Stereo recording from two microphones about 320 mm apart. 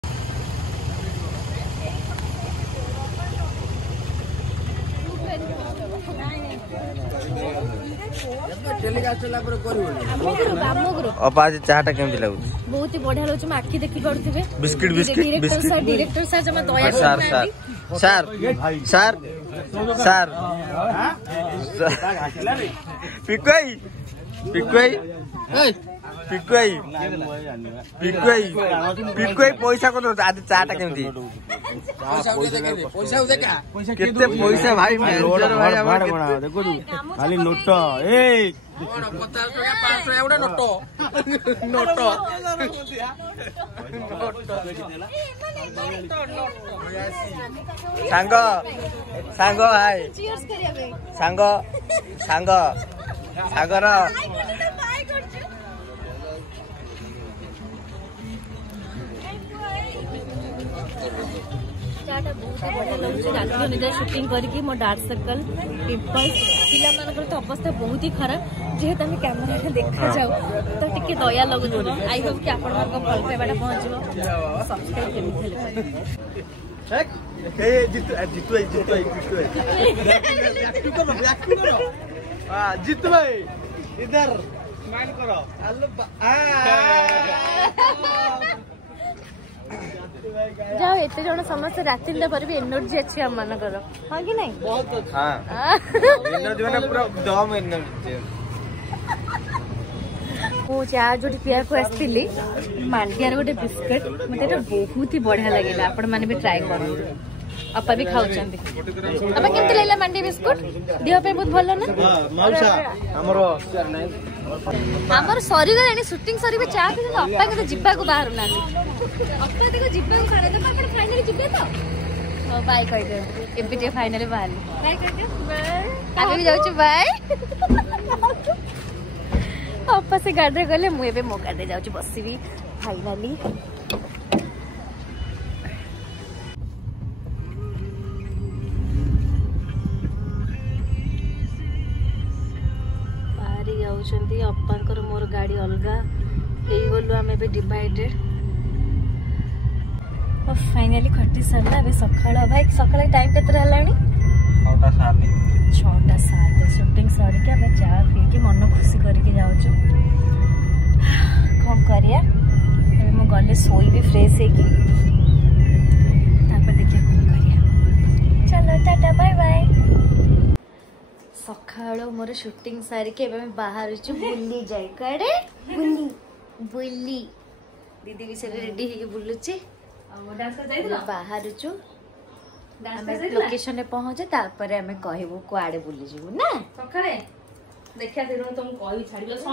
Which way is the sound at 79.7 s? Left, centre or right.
Centre.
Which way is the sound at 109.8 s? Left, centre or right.
Centre.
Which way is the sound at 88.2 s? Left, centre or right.
Left.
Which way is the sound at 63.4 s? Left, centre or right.
Centre.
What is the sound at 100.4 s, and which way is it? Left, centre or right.
A woman's voice, centre.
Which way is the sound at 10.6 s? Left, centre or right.
Centre.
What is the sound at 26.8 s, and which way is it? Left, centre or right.
Speech, right.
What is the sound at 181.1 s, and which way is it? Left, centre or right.
A woman's voice, centre.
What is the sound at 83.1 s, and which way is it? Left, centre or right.
A woman's voice, centre.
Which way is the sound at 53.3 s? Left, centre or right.
Right.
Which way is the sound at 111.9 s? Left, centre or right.
Right.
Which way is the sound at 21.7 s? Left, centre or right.
Centre.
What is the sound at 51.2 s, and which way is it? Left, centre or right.
Speech, centre.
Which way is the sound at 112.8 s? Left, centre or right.
Centre.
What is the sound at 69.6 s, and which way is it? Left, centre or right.
Speech, centre.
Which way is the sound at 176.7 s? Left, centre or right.
Centre.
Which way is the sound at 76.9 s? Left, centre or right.
Centre.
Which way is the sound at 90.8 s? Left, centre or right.
Centre.